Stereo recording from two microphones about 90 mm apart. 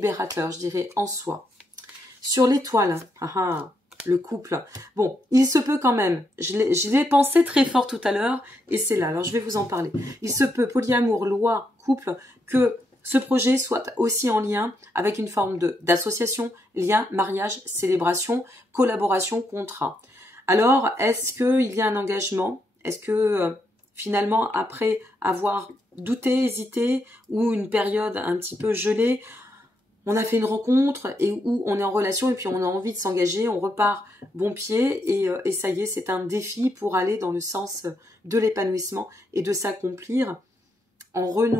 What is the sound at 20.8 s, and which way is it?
Speech, 35° right (ahead or behind).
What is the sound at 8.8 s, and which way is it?
A woman's voice, 30° right (ahead or behind).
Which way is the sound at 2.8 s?
30° right (ahead or behind).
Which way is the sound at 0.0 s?
35° right (ahead or behind).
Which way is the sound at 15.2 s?
40° right (ahead or behind).